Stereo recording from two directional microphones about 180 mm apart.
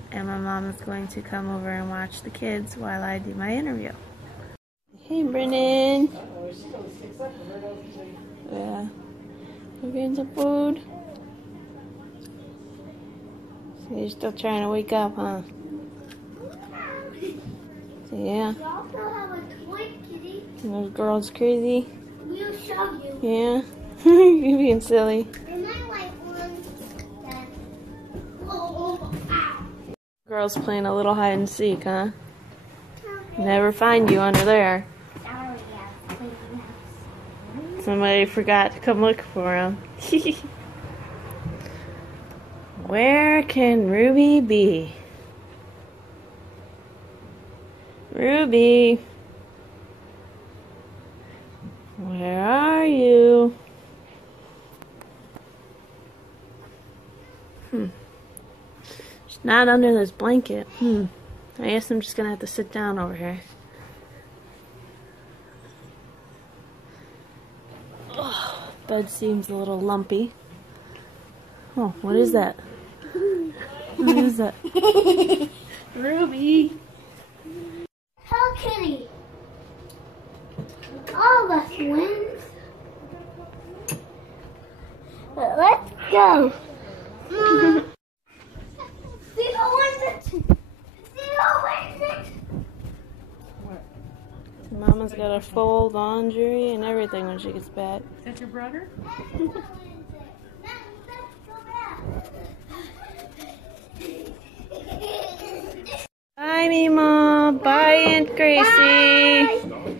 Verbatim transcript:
and my mom is going to come over and watch the kids while I do my interview. Hey, Brennan. Yeah. We're getting some food. So you're still trying to wake up, huh? So yeah. You also have a toy kitty. And those girls crazy. We'll show you. Yeah. You're being silly. And I like one that... Oh, oh, ow. Girls playing a little hide and seek, huh? Okay. Never find you under there. Oh, yeah. Somebody forgot to come look for him. Where can Ruby be? Ruby, where are you? Hmm. She's not under this blanket. Hmm. I guess I'm just gonna have to sit down over here. Oh, bed seems a little lumpy. Oh, what is that? What is that? Ruby. Hello, Kitty. All of us wins. But let's go. Mom. Theo wins it. Theo wins it. What? Mama's got to fold laundry and everything when she gets back. Is that your brother? Bye, Mima. Bye, Aunt Gracie. Bye.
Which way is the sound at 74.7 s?
10° left (ahead or behind).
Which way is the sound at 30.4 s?
Centre (ahead or behind).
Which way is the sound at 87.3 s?
20° right (ahead or behind).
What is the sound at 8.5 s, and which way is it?
A woman's voice, 20° right (ahead or behind).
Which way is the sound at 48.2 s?
35° left (ahead or behind).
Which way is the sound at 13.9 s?
5° right (ahead or behind).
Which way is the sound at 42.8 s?
Centre (ahead or behind).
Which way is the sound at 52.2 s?
35° left (ahead or behind).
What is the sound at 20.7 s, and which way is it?
A woman's voice, 5° right (ahead or behind).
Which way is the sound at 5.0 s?
5° right (ahead or behind).